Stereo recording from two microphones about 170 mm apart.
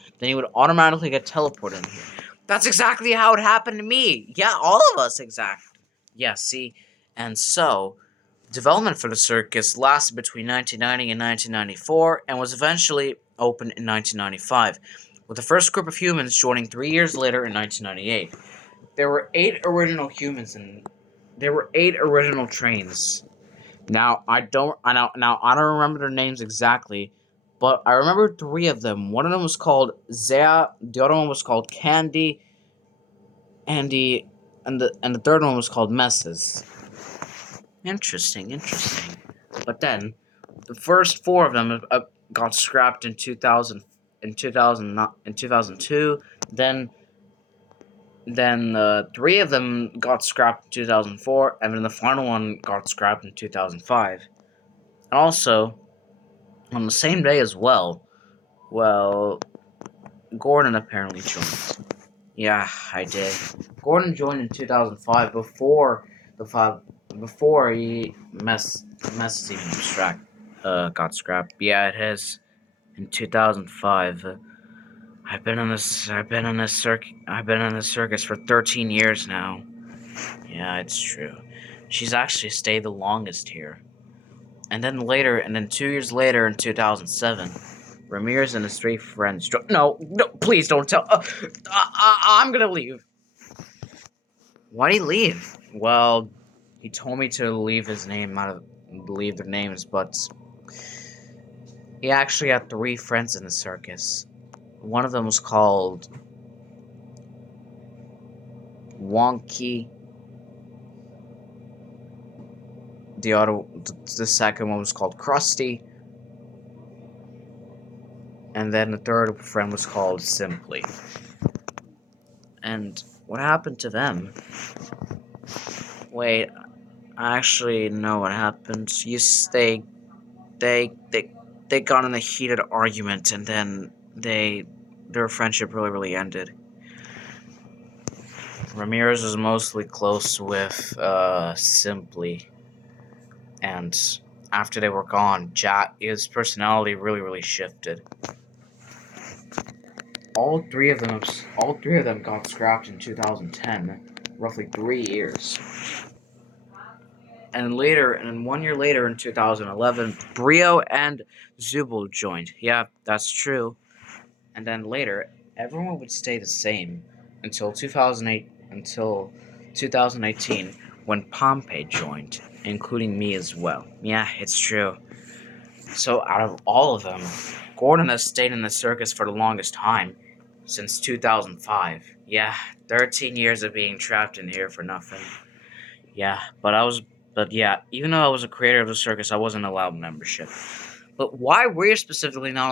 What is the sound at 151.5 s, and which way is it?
Speech, 35° left (ahead or behind).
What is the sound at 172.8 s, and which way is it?
Speech, 10° left (ahead or behind).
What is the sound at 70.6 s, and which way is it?
Speech, 10° right (ahead or behind).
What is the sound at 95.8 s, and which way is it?
Speech, 15° left (ahead or behind).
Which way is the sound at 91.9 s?
20° right (ahead or behind).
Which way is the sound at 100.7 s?
20° left (ahead or behind).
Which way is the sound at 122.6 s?
Centre (ahead or behind).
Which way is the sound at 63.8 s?
25° left (ahead or behind).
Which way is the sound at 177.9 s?
25° right (ahead or behind).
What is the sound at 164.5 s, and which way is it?
Speech, 10° left (ahead or behind).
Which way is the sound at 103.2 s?
5° right (ahead or behind).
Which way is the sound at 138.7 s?
5° left (ahead or behind).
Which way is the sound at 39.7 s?
20° left (ahead or behind).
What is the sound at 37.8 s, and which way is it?
Speech, 5° right (ahead or behind).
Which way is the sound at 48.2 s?
15° left (ahead or behind).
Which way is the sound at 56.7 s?
10° left (ahead or behind).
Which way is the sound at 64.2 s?
25° left (ahead or behind).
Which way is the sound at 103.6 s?
10° left (ahead or behind).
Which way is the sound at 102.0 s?
10° left (ahead or behind).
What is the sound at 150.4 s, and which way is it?
Speech, 25° left (ahead or behind).